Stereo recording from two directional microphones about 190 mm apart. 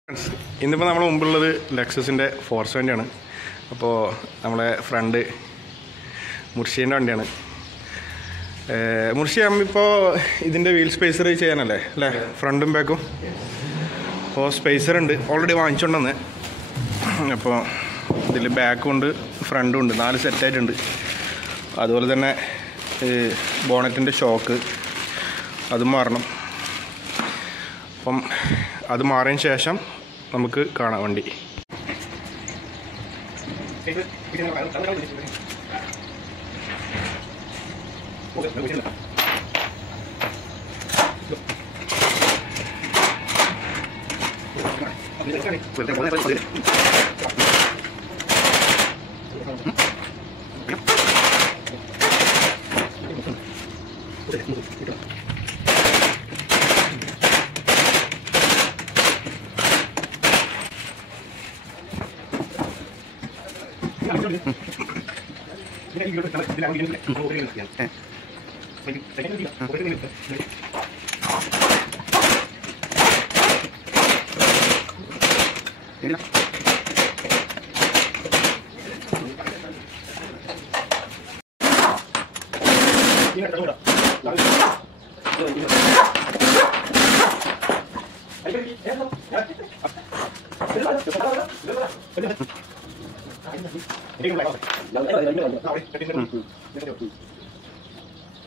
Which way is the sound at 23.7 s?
20° right (ahead or behind).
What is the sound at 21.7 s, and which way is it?
Speech, 5° right (ahead or behind).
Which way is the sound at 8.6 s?
5° right (ahead or behind).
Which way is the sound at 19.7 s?
10° right (ahead or behind).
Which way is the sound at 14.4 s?
5° right (ahead or behind).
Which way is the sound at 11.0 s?
5° left (ahead or behind).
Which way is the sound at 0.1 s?
Centre (ahead or behind).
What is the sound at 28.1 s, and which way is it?
Speech, 5° right (ahead or behind).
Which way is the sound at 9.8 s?
25° right (ahead or behind).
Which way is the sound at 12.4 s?
10° right (ahead or behind).